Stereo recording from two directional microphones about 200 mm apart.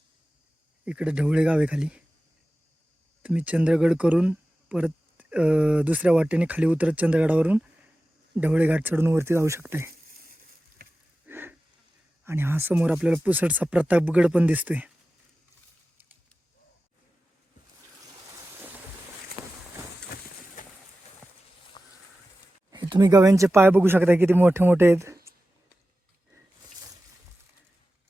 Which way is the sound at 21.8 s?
25° left (ahead or behind).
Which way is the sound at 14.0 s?
5° right (ahead or behind).